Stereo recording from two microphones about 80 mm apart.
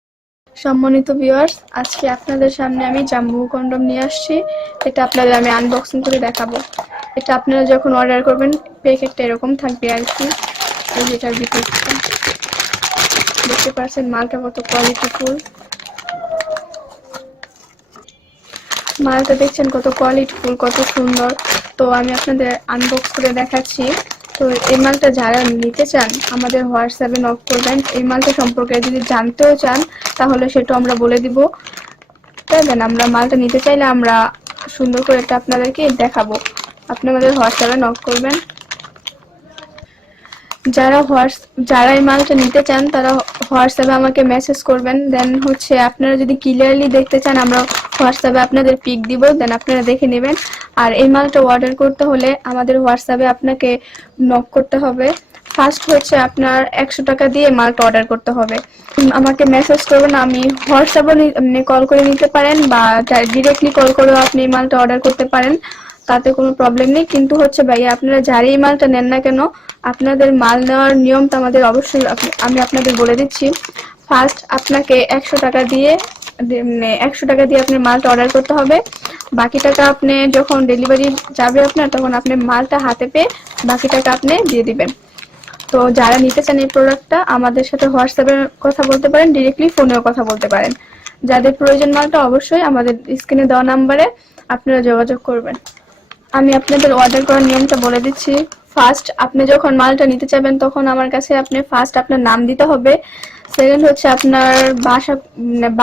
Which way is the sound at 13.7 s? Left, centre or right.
Centre.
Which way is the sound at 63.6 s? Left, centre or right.
Centre.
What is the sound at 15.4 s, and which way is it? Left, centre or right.
Typing, right.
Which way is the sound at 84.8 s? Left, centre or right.
Centre.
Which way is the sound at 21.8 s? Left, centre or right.
Centre.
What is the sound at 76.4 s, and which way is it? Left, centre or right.
A woman's voice, centre.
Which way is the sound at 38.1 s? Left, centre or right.
Left.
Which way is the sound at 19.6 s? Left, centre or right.
Centre.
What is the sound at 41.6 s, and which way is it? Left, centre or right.
Speech, centre.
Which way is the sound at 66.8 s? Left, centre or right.
Centre.